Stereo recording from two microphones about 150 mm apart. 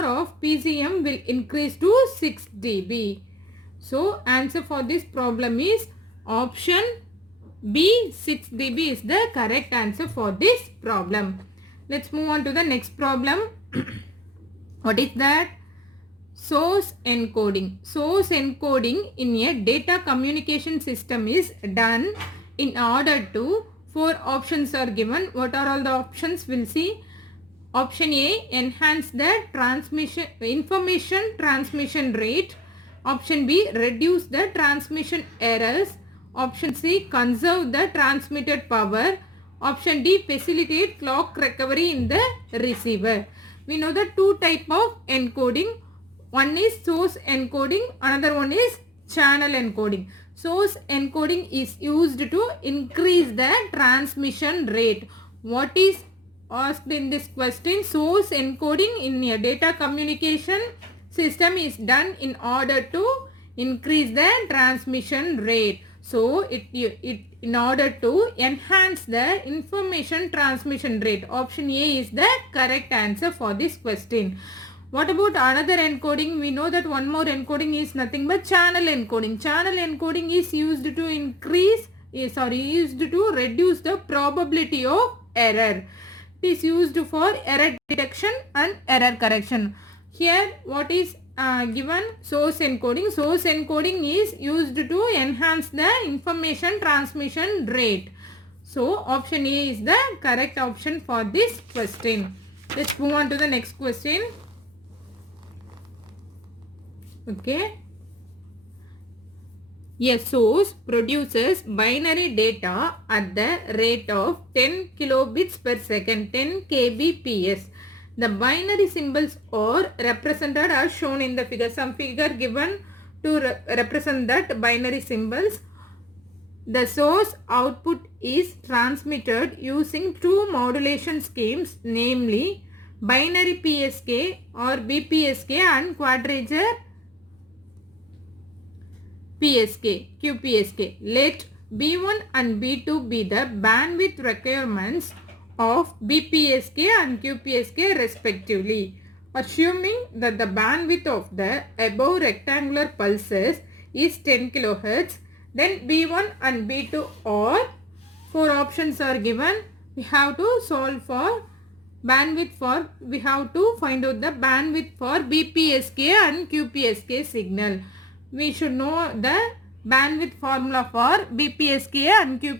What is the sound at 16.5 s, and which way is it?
A woman's voice, 25° left (ahead or behind).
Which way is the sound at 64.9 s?
30° left (ahead or behind).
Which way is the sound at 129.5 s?
20° left (ahead or behind).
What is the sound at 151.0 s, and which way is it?
A woman's voice, 20° left (ahead or behind).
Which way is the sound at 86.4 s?
25° left (ahead or behind).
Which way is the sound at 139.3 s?
25° left (ahead or behind).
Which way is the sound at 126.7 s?
20° left (ahead or behind).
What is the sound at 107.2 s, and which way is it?
Speech, 15° left (ahead or behind).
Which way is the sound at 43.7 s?
20° left (ahead or behind).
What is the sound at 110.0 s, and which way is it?
Speech, 40° left (ahead or behind).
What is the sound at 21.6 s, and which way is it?
A woman's voice, 20° left (ahead or behind).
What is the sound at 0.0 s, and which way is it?
A woman's voice, 30° left (ahead or behind).